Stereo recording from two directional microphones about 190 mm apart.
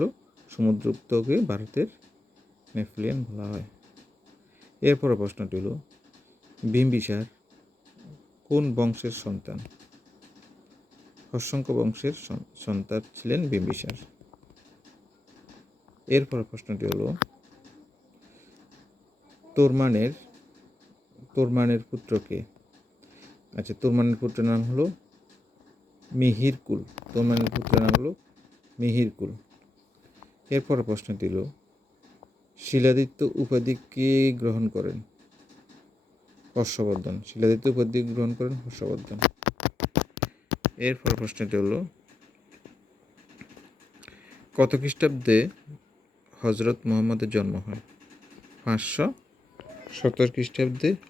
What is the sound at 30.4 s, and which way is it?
Speech, 15° right (ahead or behind).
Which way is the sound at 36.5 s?
20° right (ahead or behind).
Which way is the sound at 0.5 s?
15° right (ahead or behind).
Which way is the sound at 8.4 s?
15° right (ahead or behind).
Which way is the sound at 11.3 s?
15° right (ahead or behind).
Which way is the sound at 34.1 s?
15° right (ahead or behind).